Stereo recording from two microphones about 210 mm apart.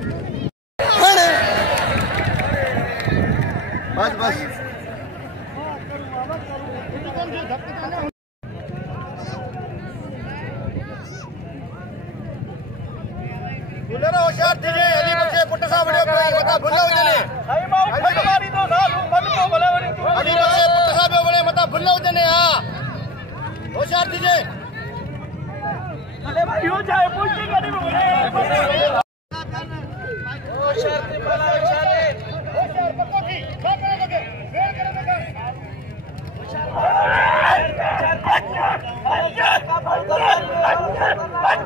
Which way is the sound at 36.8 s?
5° right (ahead or behind).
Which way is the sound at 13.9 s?
20° left (ahead or behind).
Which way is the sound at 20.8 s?
20° left (ahead or behind).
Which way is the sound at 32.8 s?
40° right (ahead or behind).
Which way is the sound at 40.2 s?
Centre (ahead or behind).